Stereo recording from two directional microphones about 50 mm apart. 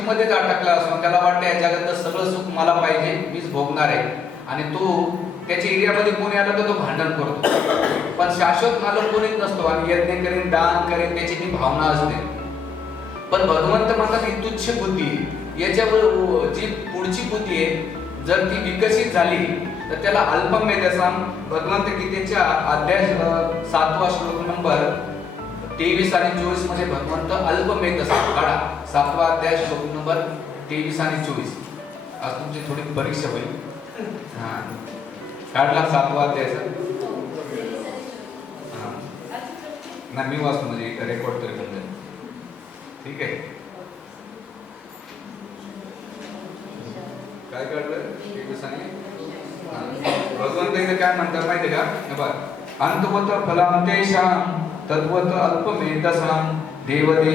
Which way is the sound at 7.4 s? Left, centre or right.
Left.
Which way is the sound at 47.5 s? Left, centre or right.
Centre.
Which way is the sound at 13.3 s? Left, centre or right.
Centre.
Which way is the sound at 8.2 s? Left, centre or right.
Centre.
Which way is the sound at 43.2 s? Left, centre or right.
Centre.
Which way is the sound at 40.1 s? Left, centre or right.
Centre.